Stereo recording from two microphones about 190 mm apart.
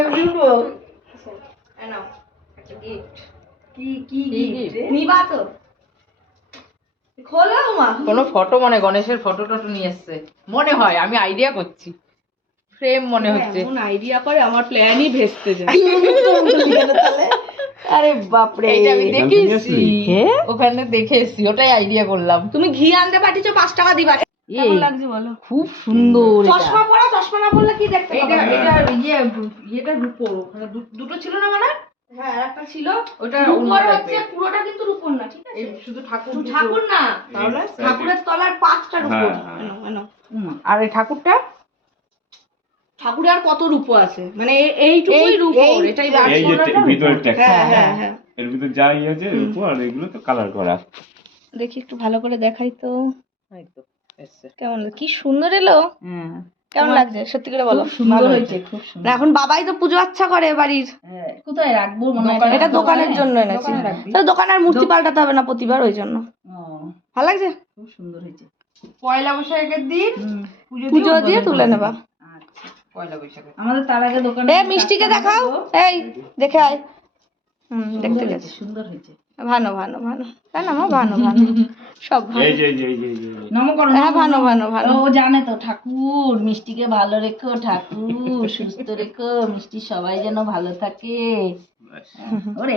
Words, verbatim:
দুটো নাও একটা গিফট কি কি গিফট নিবা তো খোলো মা কোনো ফটো মনে গণেশের ফটো টটো নিয়ে আসছে মনে হয় আমি আইডিয়া করছি ফ্রেম মনে হচ্ছে কোন আইডিয়া করে আমার প্ল্যানই ভেস্তে যায় তাহলে আরে বাপ রে এটা আমি দেখেছি হ্যাঁ ওখানে দেখেছি ওটাই আইডিয়া করলাম তুমি ঘি আনতে পাঠিয়েছো পাঁচ টাকা দিবা কেমন লাগছে বলো খুব সুন্দর চশমা পরা চশমা না পরলে কি দেখতে এটা এটা ইয়ে এটা রূপোর ওখানে দুটো ছিল না মানে হ্যাঁ আরেকটা ছিল ওটা রূপোর হচ্ছে পুরোটা কিন্তু রূপোর না ঠিক আছে শুধু ঠাকুর ঠাকুর না তাহলে ঠাকুরের তলার পাঁচটা রূপোর নাও নাও আর এই ঠাকুরটা ঠাকুরের আর কত রূপো আছে মানে এইটুকুই রূপোর এটাই এই যে ভিতরটা হ্যাঁ হ্যাঁ হ্যাঁ এর ভিতর যাই আছে রূপো আর এগুলো তো কালার করা দেখি একটু ভালো করে দেখাই তো একদম কেমন কি সুন্দর এলো হ্যাঁ কেমন লাগছে সত্যি করে বলো সুন্দর হয়েছে খুব সুন্দর এখন বাবাই তো পূজো আচ্ছা করে বাড়ির হ্যাঁ কোথায় রাখবো মনে এটা দোকানের জন্য এনেছি তাহলে দোকানের মূর্তি পাল্টাতে হবে না প্রতিবার ওই জন্য ও ভালো লাগছে খুব সুন্দর হয়েছে পয়লা বৈশাখের দিন পূজো দিয়ে তুলে নেবা আচ্ছা পয়লা বৈশাখে আমাদের তার আগে দোকানে এই মিষ্টিকে দেখাও এই দেখে আয় হুম দেখতে গেছে সুন্দর হয়েছে ভানো ভানো ভানো তাই না মা ভানো ভানো সব ভালো এই যে এই যে এই যে নমো করো হ্যাঁ ভানো ভানো ভালো ও জানে তো ঠাকুর মিষ্টিকে ভালো রেখো ঠাকুর সুস্থ রেখো মিষ্টি সবাই যেন ভালো থাকে ওরে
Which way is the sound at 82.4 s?
20° right (ahead or behind).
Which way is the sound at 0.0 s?
10° right (ahead or behind).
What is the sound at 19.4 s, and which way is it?
A woman's voice, 15° right (ahead or behind).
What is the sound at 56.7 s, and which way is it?
A woman's voice, 30° right (ahead or behind).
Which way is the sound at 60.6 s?
20° right (ahead or behind).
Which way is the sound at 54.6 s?
30° right (ahead or behind).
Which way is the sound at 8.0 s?
5° left (ahead or behind).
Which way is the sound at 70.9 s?
10° right (ahead or behind).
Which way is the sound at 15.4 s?
5° left (ahead or behind).